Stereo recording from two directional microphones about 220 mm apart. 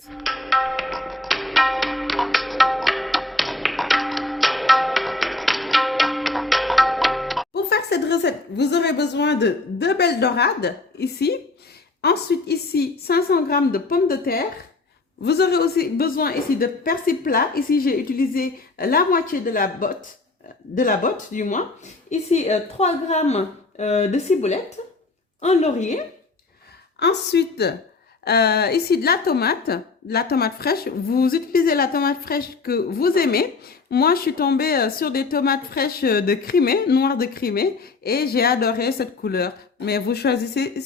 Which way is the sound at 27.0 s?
50° left (ahead or behind).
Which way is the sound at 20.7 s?
40° left (ahead or behind).